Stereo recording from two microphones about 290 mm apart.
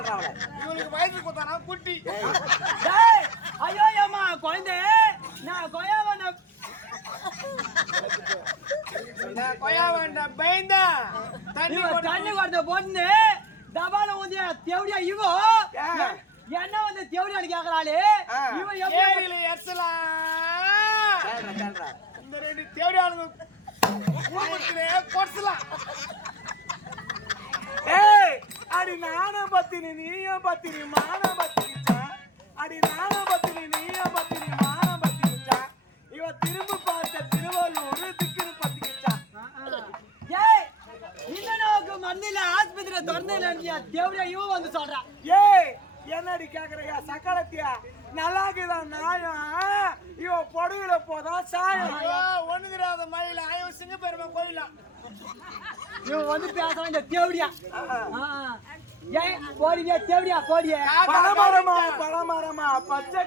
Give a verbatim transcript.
இவனுக்கு வயசு கொடுத்தானா குட்டி. ஐயோ அம்மா குழந்தை நான் கொயாவ கொயாவ பயந்தா தண்ணி தண்ணி கொடுத்த பொண்ணு தபால ஊதியா தேவடியா இவோ என்ன வந்து தேவடியான்னு கேக்குறாளே இவன் எப்படி எச்சலாம் இந்த ரெண்டு தேவடியாளுங்க ஊமத்திலே கொட்டலாம். ஏய் அடி நானும் பத்தினி நீயும் பத்தினி மானம் பத்தினிச்சா அடி நானும் பத்தினி நீயும் பத்தினி மானம் பத்தினிச்சா இவ திரும்ப பார்த்த திருவள்ளூர் திக்குன்னு பத்திக்கிச்சா. ஏய் இன்னொக்கு மண்ணில ஆஸ்பத்திரியில திறந்தேன் தேவடியா இவன் வந்து சொல்றான். ஏய் என்னடி கேக்குறீங்க சக்கலத்தியா நல்லாக்குதான் நாயம் இவ பொடுவில போதா சாயம் ஒண்ணு தெரியாத மழையில ஆயவ சிங்க பெருமை கோயிலா இவன் வந்து பேசுறான் இந்த தேவடியா. ஏன் போடியா தேவடியா போடியா பழமரமா பழமரமா பச்சை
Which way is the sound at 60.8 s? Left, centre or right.
Centre.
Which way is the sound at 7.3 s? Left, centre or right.
Left.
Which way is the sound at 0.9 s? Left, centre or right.
Centre.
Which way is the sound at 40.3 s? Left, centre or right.
Centre.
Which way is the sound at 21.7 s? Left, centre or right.
Left.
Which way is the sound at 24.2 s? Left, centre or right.
Centre.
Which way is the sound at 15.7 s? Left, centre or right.
Centre.